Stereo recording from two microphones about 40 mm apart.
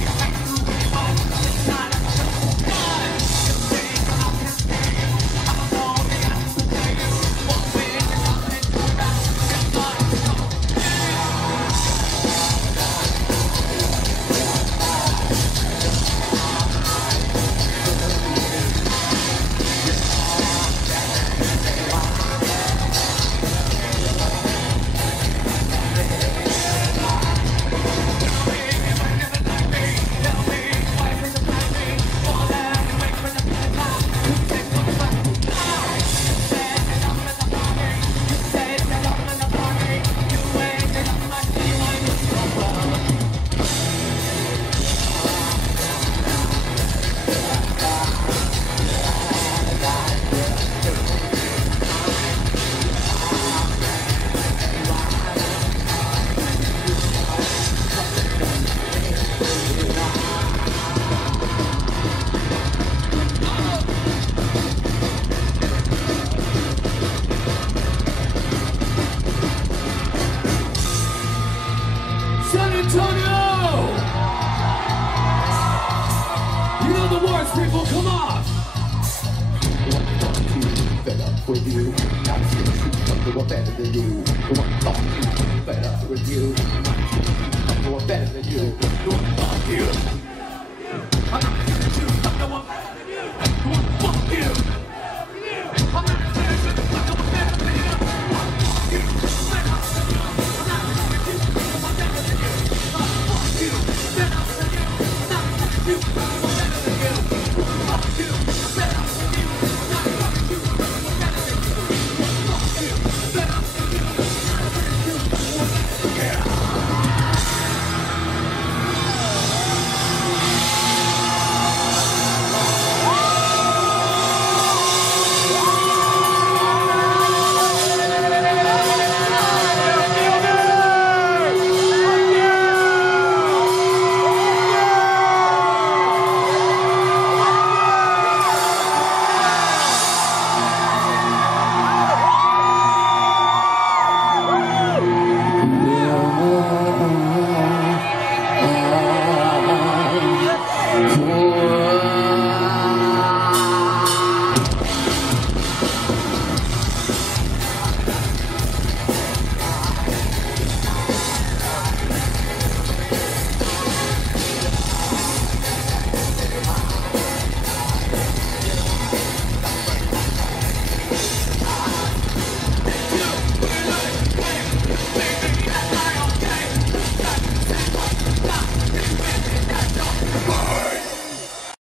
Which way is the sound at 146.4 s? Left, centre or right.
Centre.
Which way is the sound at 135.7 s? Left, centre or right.
Left.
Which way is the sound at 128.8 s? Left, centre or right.
Centre.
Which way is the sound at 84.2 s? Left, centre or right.
Centre.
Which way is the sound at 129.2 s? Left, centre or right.
Left.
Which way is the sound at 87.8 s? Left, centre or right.
Centre.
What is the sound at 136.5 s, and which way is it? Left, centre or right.
Music, centre.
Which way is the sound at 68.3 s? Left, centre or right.
Centre.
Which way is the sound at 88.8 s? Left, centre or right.
Centre.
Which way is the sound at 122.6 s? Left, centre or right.
Centre.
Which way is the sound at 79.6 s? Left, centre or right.
Centre.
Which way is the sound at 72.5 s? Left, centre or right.
Centre.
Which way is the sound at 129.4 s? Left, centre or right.
Centre.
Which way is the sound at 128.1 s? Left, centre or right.
Left.